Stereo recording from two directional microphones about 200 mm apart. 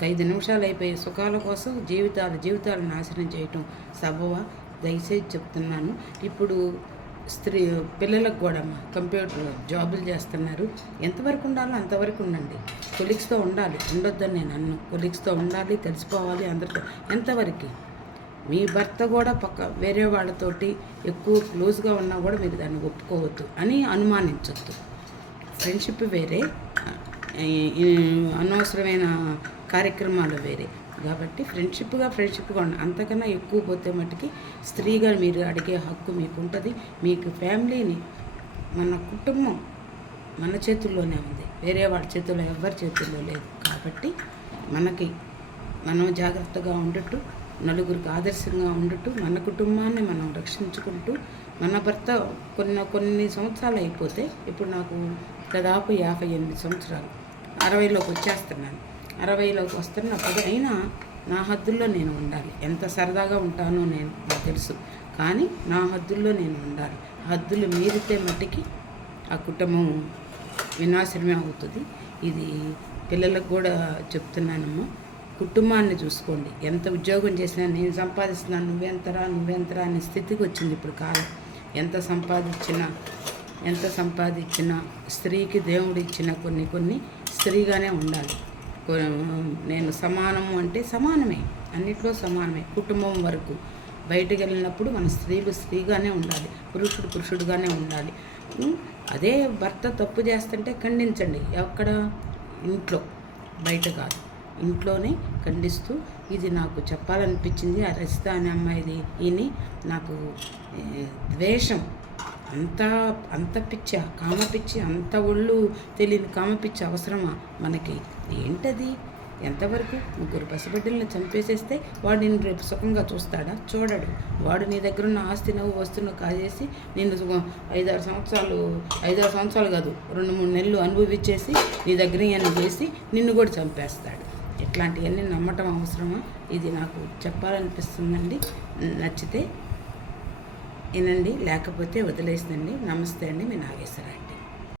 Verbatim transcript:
ఐదు నిమిషాలు అయిపోయి సుఖాల కోసం జీవితాలు జీవితాలు నాశనం చేయటం సబవ. దయచేసి చెప్తున్నాను. ఇప్పుడు స్త్రీ పిల్లలకు కూడా కంప్యూటర్ జాబులు చేస్తున్నారు. ఎంతవరకు ఉండాలో అంతవరకు ఉండండి. కొలీగ్స్తో ఉండాలి, ఉండొద్దని నేను అన్ను. కొలీగ్స్తో ఉండాలి, కలిసిపోవాలి అందరితో. ఎంతవరకు మీ భర్త కూడా పక్క వేరే వాళ్ళతోటి ఎక్కువ క్లోజ్గా ఉన్నా కూడా మీరు దాన్ని ఒప్పుకోవద్దు అని అనుమానించవద్దు. ఫ్రెండ్షిప్ వేరే, అనవసరమైన కార్యక్రమాలు వేరే. కాబట్టి ఫ్రెండ్షిప్గా ఫ్రెండ్షిప్గా ఉండ అంతకన్నా ఎక్కువ పోతే మట్టుకి స్త్రీగా మీరు అడిగే హక్కు మీకు ఉంటుంది. మీకు ఫ్యామిలీని, మన కుటుంబం మన చేతుల్లోనే ఉంది, వేరే వాళ్ళ చేతుల్లో ఎవరి చేతుల్లో లేదు. కాబట్టి మనకి మనం జాగ్రత్తగా ఉండట్టు, నలుగురికి ఆదర్శంగా ఉండట్టు, మన కుటుంబాన్ని మనం రక్షించుకుంటూ, మన భర్త కొన్ని కొన్ని సంవత్సరాలు అయిపోతే, ఇప్పుడు నాకు దాదాపు యాభై ఎనిమిది సంవత్సరాలు అరవైలోకి వచ్చేస్తున్నాను. అరవైలోకి వస్తున్నప్పుడు అయినా నా హద్దుల్లో నేను ఉండాలి. ఎంత సరదాగా ఉంటానో నేను నాకు తెలుసు, కానీ నా హద్దుల్లో నేను ఉండాలి. హద్దులు మీరితే మట్టికి ఆ కుటుంబం వినాశనమే అవుతుంది. ఇది పిల్లలకు కూడా చెప్తున్నానమ్మా. కుటుంబాన్ని చూసుకోండి. ఎంత ఉద్యోగం చేసినా నేను సంపాదిస్తున్నాను, నువ్వెంతరా నువ్వెంతరా అనే స్థితికి వచ్చింది ఇప్పుడు కాలం. ఎంత సంపాదించినా ఎంత సంపాదించినా స్త్రీకి దేవుడు ఇచ్చిన కొన్ని కొన్ని స్త్రీగానే ఉండాలి. నేను సమానము అంటే సమానమే, అన్నిట్లో సమానమే. కుటుంబం వరకు బయటకు వెళ్ళినప్పుడు మన స్త్రీలు స్త్రీగానే ఉండాలి, పురుషుడు పురుషుడుగానే ఉండాలి. అదే భర్త తప్పు చేస్తుంటే ఖండించండి. ఎక్కడ? ఇంట్లో, బయట కాదు, ఇంట్లోనే ఖండిస్తూ. ఇది నాకు చెప్పాలనిపించింది. ఆ రచిత అనే అమ్మాయిది ఈని నాకు ద్వేషం, అంత అంత పిచ్చ, కామపిచ్చి, అంత ఒళ్ళు తెలియని కామపిచ్చి అవసరమా మనకి? ఏంటది? ఎంతవరకు? ముగ్గురు పసిబిడ్డలను చంపేసేస్తే వాడు నిన్ను రేపు సుఖంగా చూస్తాడా? చూడడు. వాడు నీ దగ్గర ఉన్న ఆస్తి నువ్వు వస్తున్న కాజేసి నిన్ను ఐదారు సంవత్సరాలు ఐదారు సంవత్సరాలు కాదు రెండు మూడు నెలలు అనుభవించేసి నీ దగ్గర ఏమైనా చేసి నిన్ను కూడా చంపేస్తాడు. ఇట్లాంటివన్నీ నమ్మటం అవసరమా? ఇది నాకు చెప్పాలనిపిస్తుందండి. నచ్చితే వినండి, లేకపోతే వదిలేసిందండి. నమస్తే అండి, మీ నాగేశ్వర.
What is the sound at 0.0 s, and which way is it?
Speech, 55° right (ahead or behind).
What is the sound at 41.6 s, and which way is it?
Speech, 60° right (ahead or behind).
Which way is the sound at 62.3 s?
60° right (ahead or behind).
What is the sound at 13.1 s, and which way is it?
Speech, 60° right (ahead or behind).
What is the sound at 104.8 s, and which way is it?
A woman's voice, 55° right (ahead or behind).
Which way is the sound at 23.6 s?
55° right (ahead or behind).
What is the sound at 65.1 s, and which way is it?
Speech, 60° right (ahead or behind).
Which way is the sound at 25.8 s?
60° right (ahead or behind).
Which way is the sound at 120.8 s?
60° right (ahead or behind).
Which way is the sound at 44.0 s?
60° right (ahead or behind).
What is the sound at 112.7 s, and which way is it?
A woman's voice, 60° right (ahead or behind).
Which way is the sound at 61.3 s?
60° right (ahead or behind).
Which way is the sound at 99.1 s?
55° right (ahead or behind).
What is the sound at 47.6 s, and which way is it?
Speech, 60° right (ahead or behind).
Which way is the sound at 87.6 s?
60° right (ahead or behind).